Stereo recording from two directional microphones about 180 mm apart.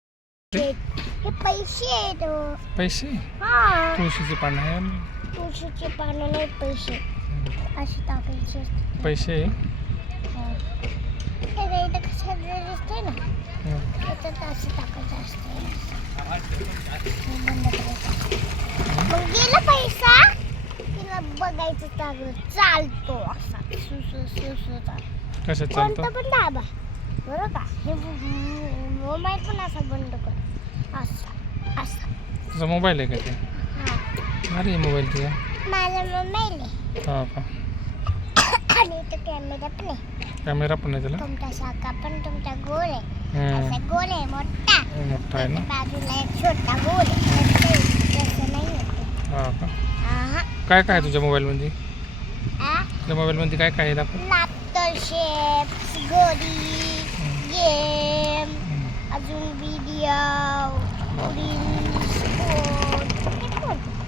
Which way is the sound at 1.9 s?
5° right (ahead or behind).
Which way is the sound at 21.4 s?
10° left (ahead or behind).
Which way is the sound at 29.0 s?
Centre (ahead or behind).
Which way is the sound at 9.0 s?
5° right (ahead or behind).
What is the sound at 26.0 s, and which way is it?
Speech, 20° left (ahead or behind).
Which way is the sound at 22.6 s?
10° right (ahead or behind).